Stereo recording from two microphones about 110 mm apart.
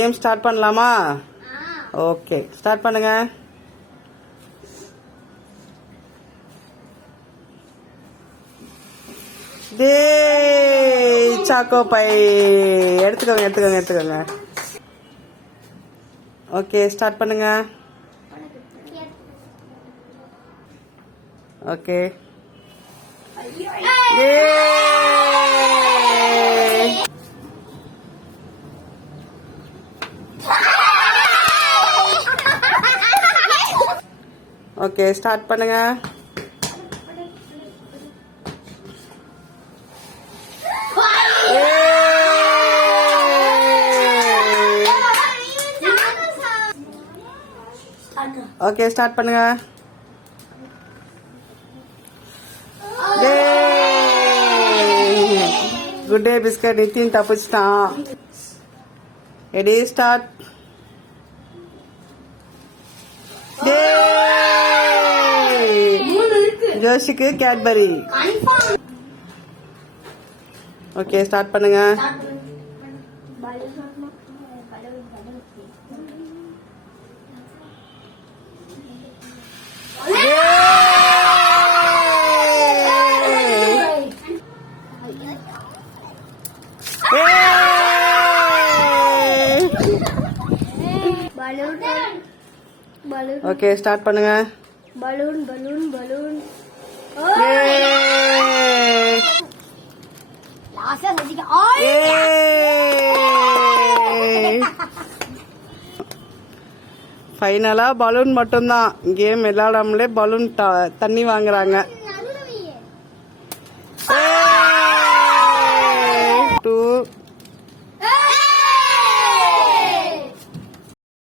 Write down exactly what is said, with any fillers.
Game start பண்ணலாமா? Okay, start பண்ணுங்க. டே choco by எடுத்துக்கோங்க எடுத்துக்கோங்க எடுத்துக்கோங்க. ஓகே, ஸ்டார்ட் பண்ணுங்க. ஓகே, ஓகே, ஸ்டார்ட் பண்ணுங்க. ஓகே, ஸ்டார்ட் பண்ணுங்க. Good day biscuit. Nitin தப்பிச்சிட்டான். Ready, start. ஜோஷிக்கு Cadbury. Okay, start பண்ணுங்க. ஓகே, ஸ்டார்ட் பண்ணுங்க. Balloon balloon balloon. ஃபைனலா பலூன் மட்டும்தான். கேம் விளையாடாமலே பலூன் தண்ணி வாங்குறாங்க. டூ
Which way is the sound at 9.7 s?
30° left (ahead or behind).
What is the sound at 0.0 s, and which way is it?
Speech, 20° left (ahead or behind).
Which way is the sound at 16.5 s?
20° left (ahead or behind).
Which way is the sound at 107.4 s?
20° left (ahead or behind).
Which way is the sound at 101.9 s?
30° left (ahead or behind).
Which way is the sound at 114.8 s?
35° left (ahead or behind).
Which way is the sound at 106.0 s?
5° left (ahead or behind).